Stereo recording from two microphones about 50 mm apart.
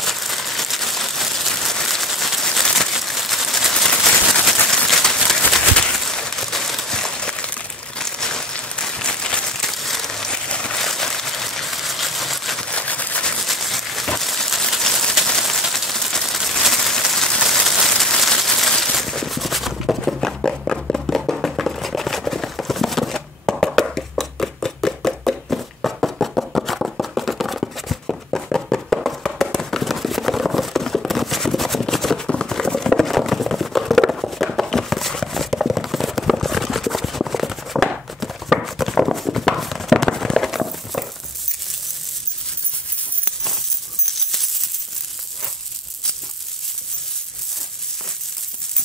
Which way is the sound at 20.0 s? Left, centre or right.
Centre.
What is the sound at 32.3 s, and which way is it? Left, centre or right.
Clip-clop, centre.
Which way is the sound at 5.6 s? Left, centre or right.
Centre.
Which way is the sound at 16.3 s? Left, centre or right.
Centre.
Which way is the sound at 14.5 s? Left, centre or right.
Centre.